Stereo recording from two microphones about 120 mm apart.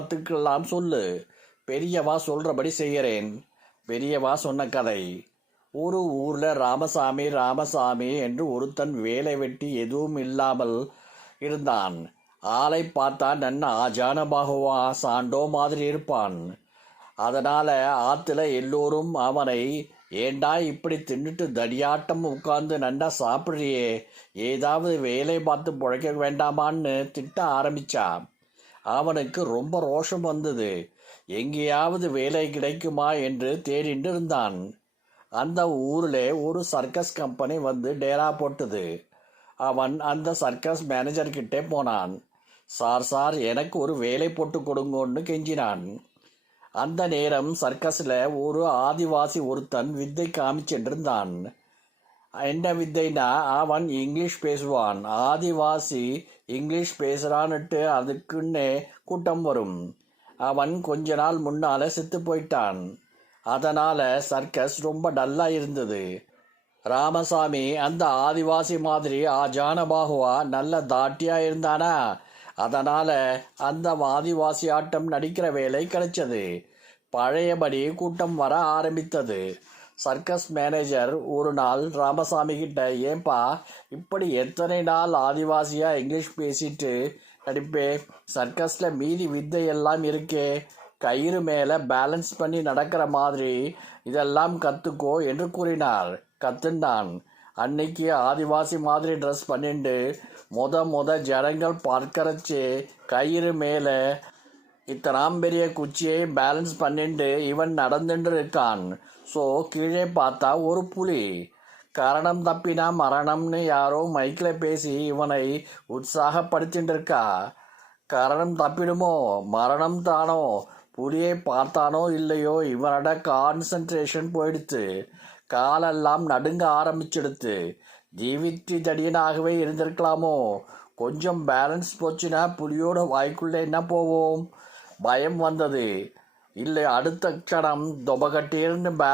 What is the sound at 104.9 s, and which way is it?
A man's voice, 40° left (ahead or behind).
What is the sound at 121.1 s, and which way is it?
Speech, 45° left (ahead or behind).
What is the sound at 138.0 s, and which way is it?
Speech, 35° left (ahead or behind).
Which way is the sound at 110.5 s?
20° left (ahead or behind).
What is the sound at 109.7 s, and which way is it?
A man's voice, 40° left (ahead or behind).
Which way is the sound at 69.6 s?
10° left (ahead or behind).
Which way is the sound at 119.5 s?
35° left (ahead or behind).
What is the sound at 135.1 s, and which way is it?
Speech, 30° left (ahead or behind).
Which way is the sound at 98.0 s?
20° left (ahead or behind).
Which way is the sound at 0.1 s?
10° left (ahead or behind).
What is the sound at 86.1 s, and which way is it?
Speech, 55° left (ahead or behind).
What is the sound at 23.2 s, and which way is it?
Speech, 10° left (ahead or behind).